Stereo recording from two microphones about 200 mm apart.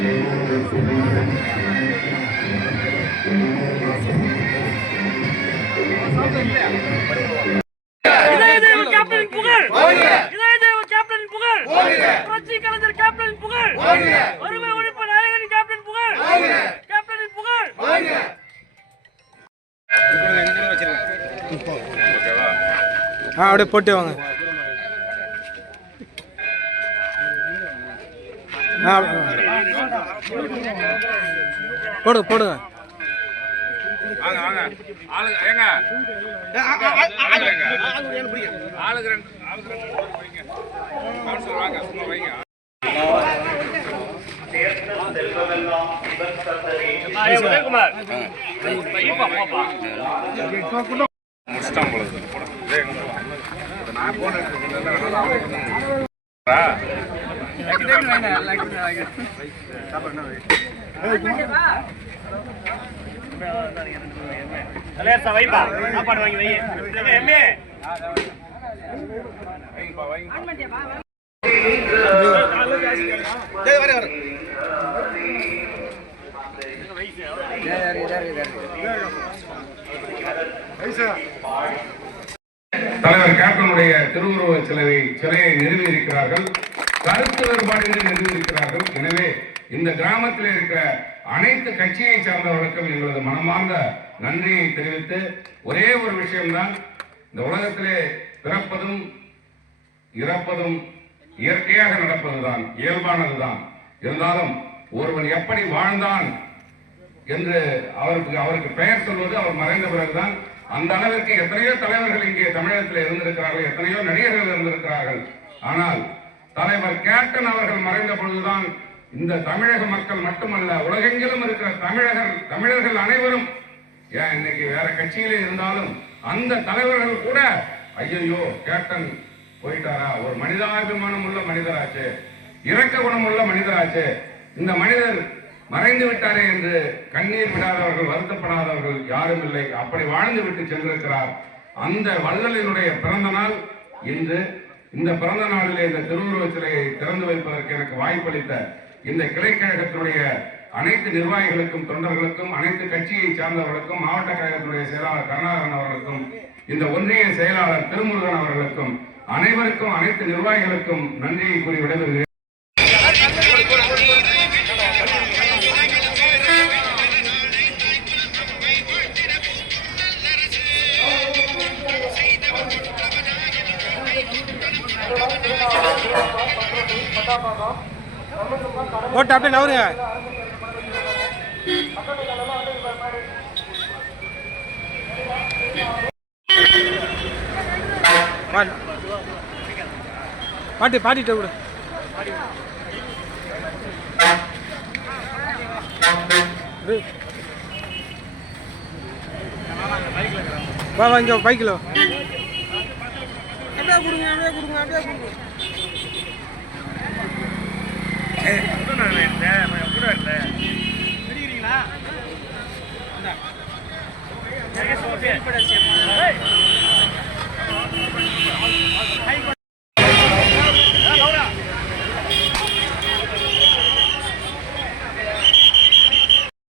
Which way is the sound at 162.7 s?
90° left.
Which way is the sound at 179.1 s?
Centre (ahead or behind).